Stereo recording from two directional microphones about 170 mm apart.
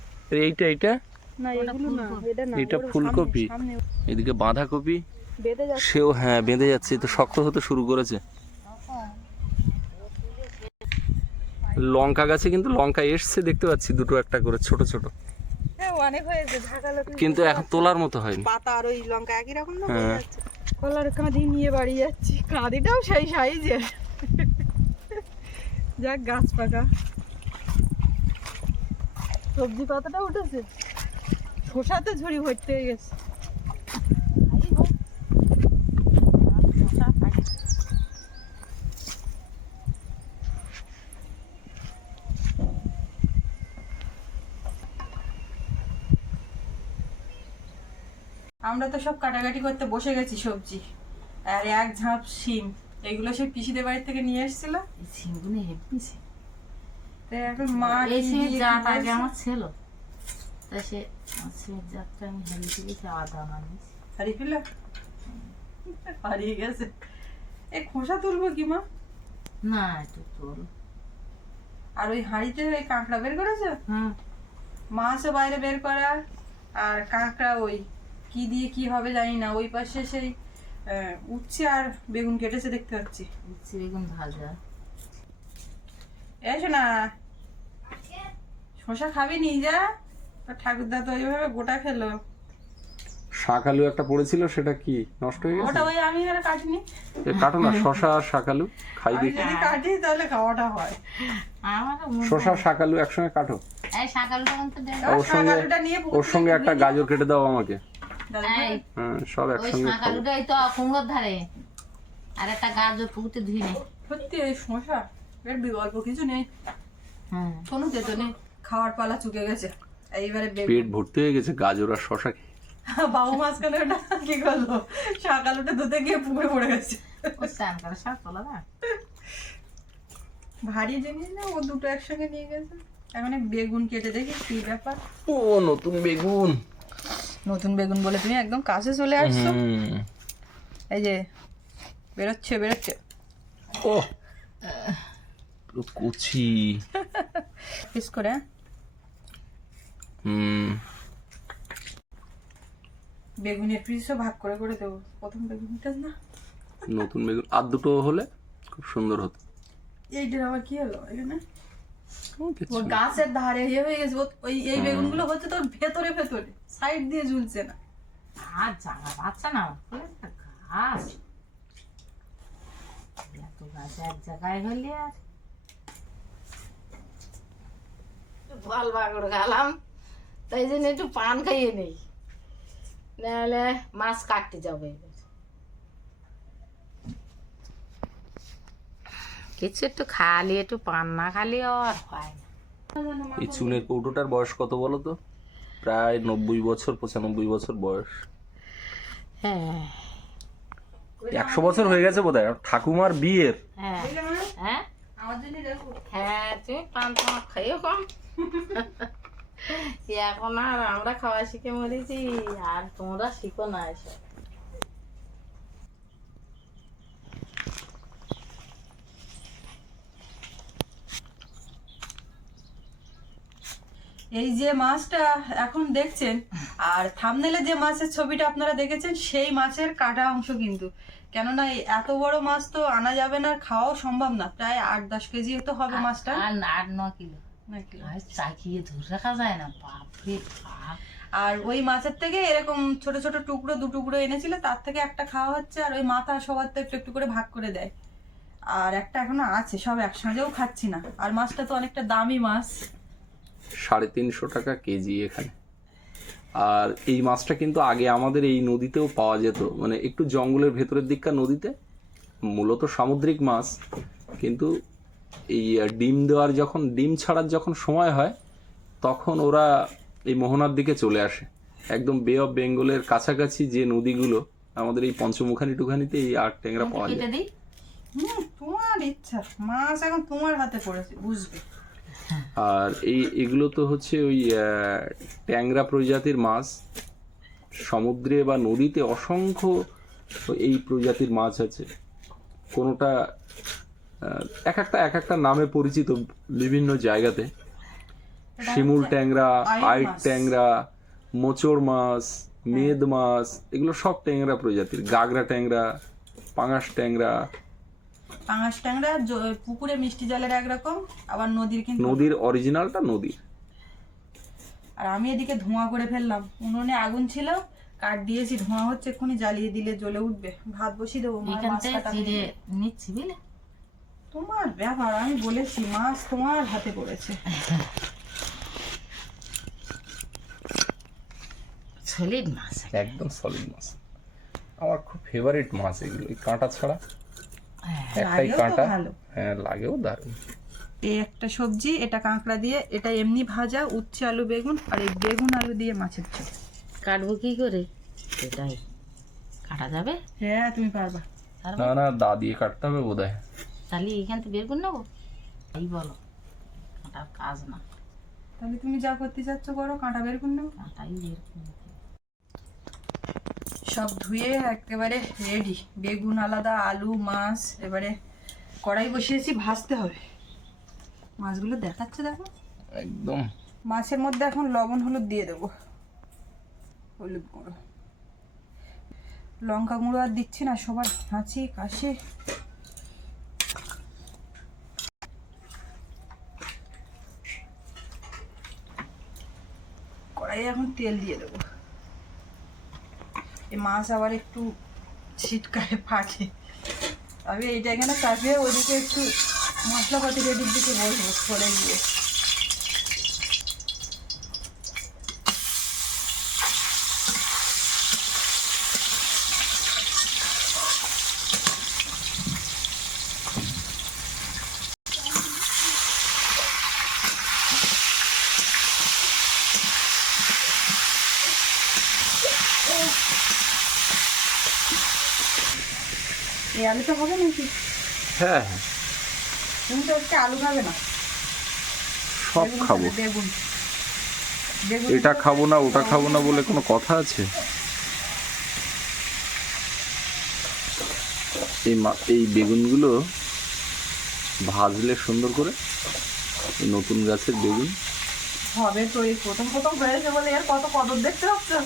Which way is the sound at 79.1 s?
5° right (ahead or behind).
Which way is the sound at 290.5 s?
20° left (ahead or behind).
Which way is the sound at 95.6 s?
5° right (ahead or behind).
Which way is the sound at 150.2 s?
Centre (ahead or behind).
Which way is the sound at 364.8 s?
5° left (ahead or behind).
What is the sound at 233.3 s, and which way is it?
Speech, 15° right (ahead or behind).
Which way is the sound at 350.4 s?
50° right (ahead or behind).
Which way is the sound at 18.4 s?
60° left (ahead or behind).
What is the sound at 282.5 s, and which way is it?
Speech, 5° right (ahead or behind).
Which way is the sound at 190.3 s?
15° left (ahead or behind).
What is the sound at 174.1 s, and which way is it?
A woman's voice, 15° left (ahead or behind).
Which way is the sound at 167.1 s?
10° right (ahead or behind).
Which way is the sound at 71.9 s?
5° right (ahead or behind).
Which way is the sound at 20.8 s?
Centre (ahead or behind).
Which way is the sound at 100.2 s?
10° right (ahead or behind).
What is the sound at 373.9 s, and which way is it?
Speech, 10° right (ahead or behind).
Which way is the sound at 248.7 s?
20° right (ahead or behind).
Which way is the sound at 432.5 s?
5° right (ahead or behind).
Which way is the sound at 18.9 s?
55° left (ahead or behind).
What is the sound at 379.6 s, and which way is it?
Speech, 10° right (ahead or behind).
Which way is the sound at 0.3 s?
10° left (ahead or behind).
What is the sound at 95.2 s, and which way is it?
Speech, 10° left (ahead or behind).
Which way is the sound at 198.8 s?
30° left (ahead or behind).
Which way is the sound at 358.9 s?
10° right (ahead or behind).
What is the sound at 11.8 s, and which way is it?
Speech, 5° left (ahead or behind).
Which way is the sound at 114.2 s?
5° right (ahead or behind).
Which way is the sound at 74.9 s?
5° right (ahead or behind).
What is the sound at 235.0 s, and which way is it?
Speech, 5° right (ahead or behind).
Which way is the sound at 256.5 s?
Centre (ahead or behind).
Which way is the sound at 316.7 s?
10° left (ahead or behind).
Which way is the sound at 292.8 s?
15° left (ahead or behind).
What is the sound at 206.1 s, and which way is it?
Speech, 15° left (ahead or behind).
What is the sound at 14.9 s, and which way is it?
Speech, 10° right (ahead or behind).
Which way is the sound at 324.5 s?
15° right (ahead or behind).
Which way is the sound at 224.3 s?
5° right (ahead or behind).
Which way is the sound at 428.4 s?
5° right (ahead or behind).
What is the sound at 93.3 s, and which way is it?
Speech, 15° left (ahead or behind).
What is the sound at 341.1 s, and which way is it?
Speech, 25° right (ahead or behind).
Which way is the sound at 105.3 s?
10° right (ahead or behind).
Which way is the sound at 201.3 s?
10° left (ahead or behind).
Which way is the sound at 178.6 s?
20° left (ahead or behind).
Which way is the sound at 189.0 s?
15° left (ahead or behind).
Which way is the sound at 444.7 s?
5° right (ahead or behind).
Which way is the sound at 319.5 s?
20° right (ahead or behind).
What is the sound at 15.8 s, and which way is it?
Speech, 75° left (ahead or behind).